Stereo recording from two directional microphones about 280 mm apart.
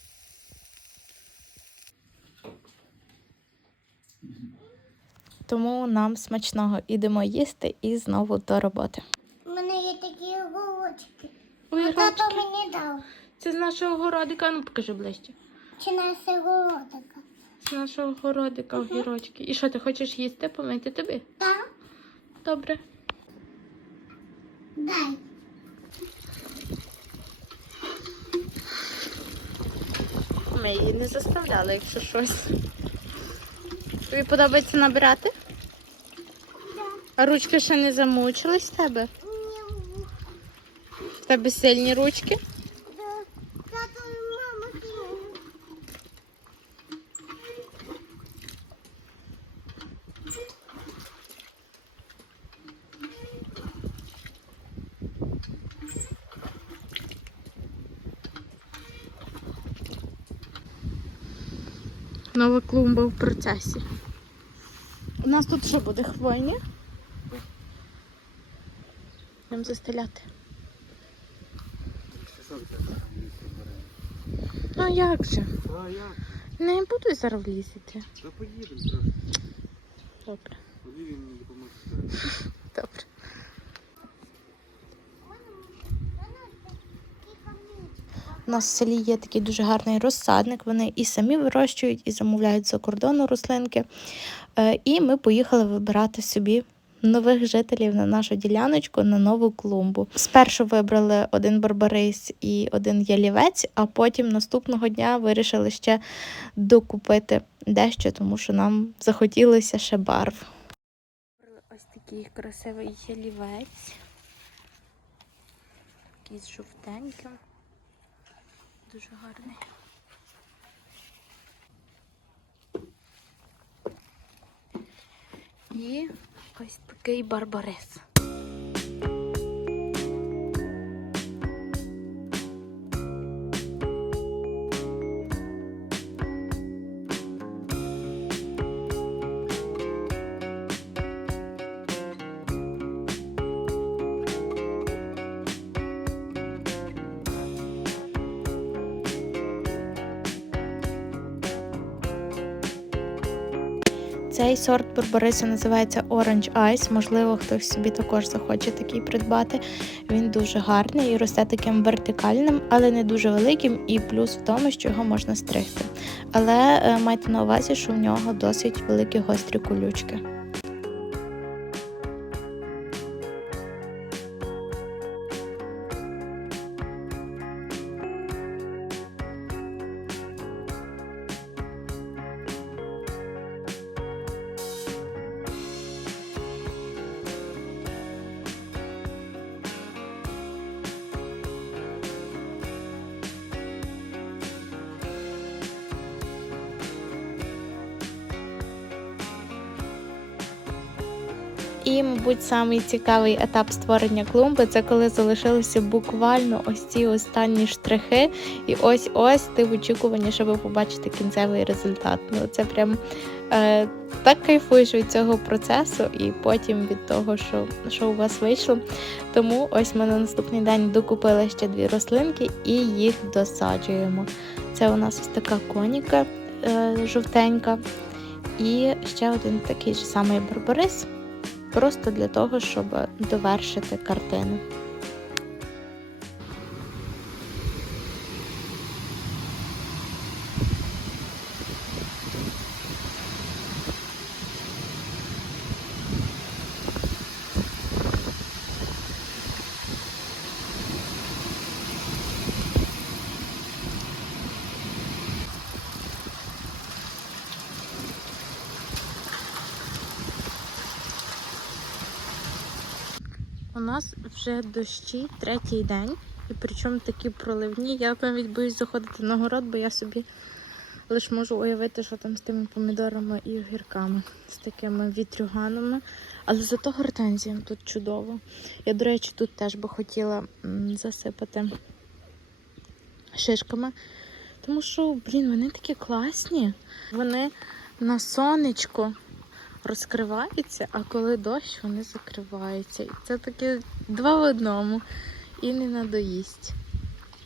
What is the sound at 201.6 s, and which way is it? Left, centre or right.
Speech, centre.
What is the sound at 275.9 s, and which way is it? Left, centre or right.
Speech, centre.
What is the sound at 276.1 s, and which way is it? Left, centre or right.
A woman's voice, right.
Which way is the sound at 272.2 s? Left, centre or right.
Centre.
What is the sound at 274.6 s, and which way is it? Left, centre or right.
A woman's voice, right.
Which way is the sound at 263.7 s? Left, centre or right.
Centre.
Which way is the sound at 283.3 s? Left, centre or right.
Centre.